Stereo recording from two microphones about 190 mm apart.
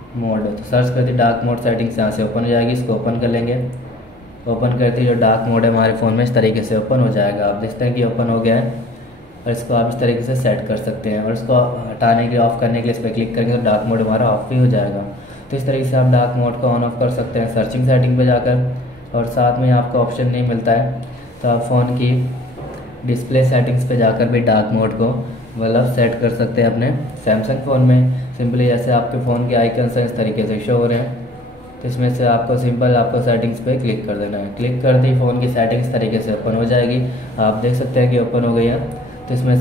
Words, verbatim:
Mode. तो search करते dark mode settings यहाँ से ओपन हो जाएगी, इसको ओपन कर लेंगे। ओपन करते जो डार्क मोड है हमारे फ़ोन में इस तरीके से ओपन हो जाएगा। आप देखते हैं कि ओपन हो गया है और इसको आप इस तरीके से सेट कर सकते हैं। और इसको हटाने के लिए, ऑफ़ करने के लिए इस पर क्लिक करेंगे तो डार्क मोड हमारा ऑफ भी हो जाएगा। तो इस तरीके से आप डार्क मोड को ऑन ऑफ कर सकते हैं सर्चिंग सेटिंग पे जाकर। और साथ में आपको ऑप्शन नहीं मिलता है तो आप फ़ोन की डिस्प्ले सेटिंग्स पे जाकर भी डार्क मोड को मतलब सेट कर सकते हैं अपने सैमसंग फ़ोन में। सिंपली जैसे आपके फ़ोन के आइकन्स हैं इस तरीके से शो हो रहे हैं, तो इसमें से आपको सिंपल आपको सेटिंग्स पे क्लिक कर देना है। क्लिक करते ही फ़ोन की सेटिंग्स तरीके से ओपन हो जाएगी। आप देख सकते हैं कि ओपन हो गई है। तो इसमें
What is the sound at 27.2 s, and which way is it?
Speech, 35° left (ahead or behind).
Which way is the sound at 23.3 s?
35° left (ahead or behind).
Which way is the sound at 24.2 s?
60° left (ahead or behind).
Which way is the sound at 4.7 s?
45° left (ahead or behind).